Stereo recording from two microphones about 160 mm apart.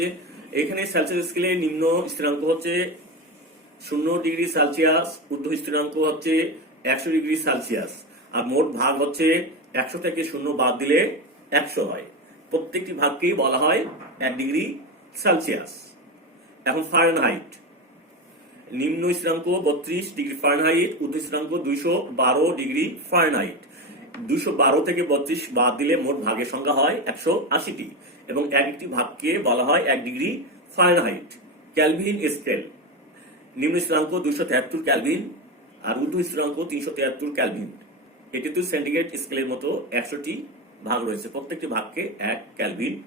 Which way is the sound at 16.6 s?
90° right.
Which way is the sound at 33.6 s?
90° right.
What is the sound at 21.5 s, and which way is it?
A man's voice, 90° right.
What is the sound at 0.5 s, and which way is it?
Speech, 85° right.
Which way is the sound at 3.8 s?
85° right.